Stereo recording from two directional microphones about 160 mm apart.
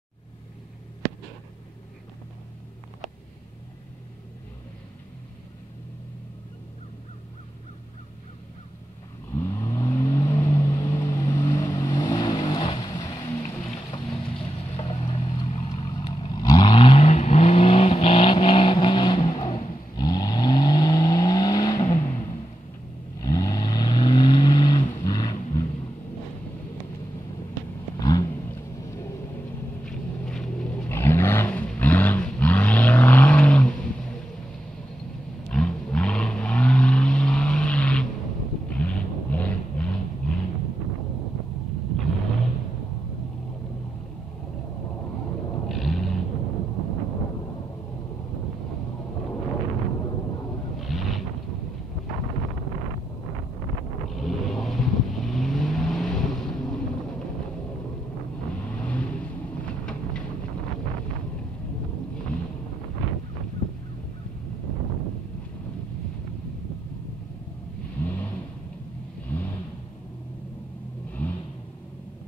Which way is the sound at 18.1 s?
30° left (ahead or behind).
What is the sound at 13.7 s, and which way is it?
Boat, 30° left (ahead or behind).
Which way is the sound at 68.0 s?
10° left (ahead or behind).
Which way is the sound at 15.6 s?
25° left (ahead or behind).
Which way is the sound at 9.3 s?
20° left (ahead or behind).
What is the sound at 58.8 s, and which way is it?
Vehicle, 10° left (ahead or behind).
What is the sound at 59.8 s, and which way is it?
Train, 5° left (ahead or behind).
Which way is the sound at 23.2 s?
20° left (ahead or behind).